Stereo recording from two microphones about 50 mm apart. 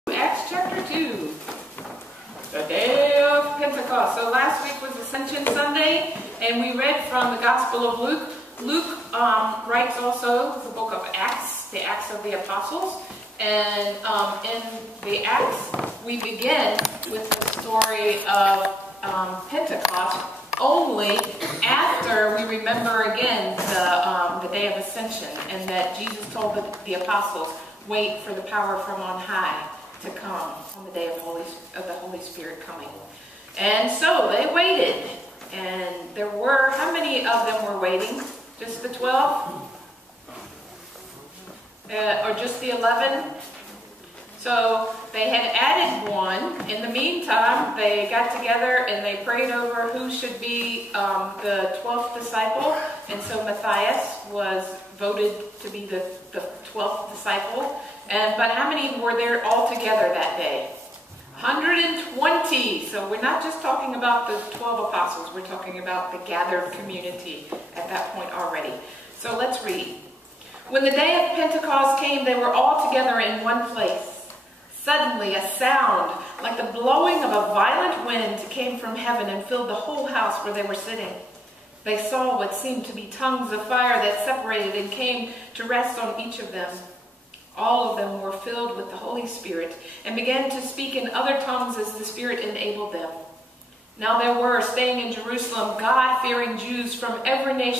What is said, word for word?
Acts chapter two. The day of Pentecost. So last week was Ascension Sunday, and we read from the Gospel of Luke. Luke um, writes also the book of Acts, the Acts of the Apostles. And um, in the Acts, we begin with the story of um, Pentecost, only after we remember again the, um, the day of Ascension, and that Jesus told the, the apostles, wait for the power from on high to come on the day of, Holy, of the Holy Spirit coming. And so they waited, and there were, how many of them were waiting? Just the twelve? Uh, or just the eleven? So they had added one. In the meantime, they got together and they prayed over who should be um, the twelfth disciple. And so Matthias was voted to be the, the twelfth disciple. And, but how many were there all together that day? one hundred twenty. So we're not just talking about the twelve apostles. We're talking about the gathered community at that point already. So let's read. When the day of Pentecost came, they were all together in one place. Suddenly a sound like the blowing of a violent wind came from heaven and filled the whole house where they were sitting. They saw what seemed to be tongues of fire that separated and came to rest on each of them. All of them were filled with the Holy Spirit and began to speak in other tongues as the Spirit enabled them. Now there were staying in Jerusalem God-fearing Jews from every nation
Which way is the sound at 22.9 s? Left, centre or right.
Centre.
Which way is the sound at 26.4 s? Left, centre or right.
Centre.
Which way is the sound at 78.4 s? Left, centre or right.
Centre.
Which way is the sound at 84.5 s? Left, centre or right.
Centre.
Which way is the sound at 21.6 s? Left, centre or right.
Left.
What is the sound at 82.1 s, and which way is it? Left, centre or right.
Speech, centre.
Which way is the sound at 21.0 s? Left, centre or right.
Centre.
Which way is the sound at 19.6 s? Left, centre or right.
Centre.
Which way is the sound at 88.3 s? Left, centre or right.
Centre.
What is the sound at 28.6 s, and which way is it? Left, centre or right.
A woman's voice, centre.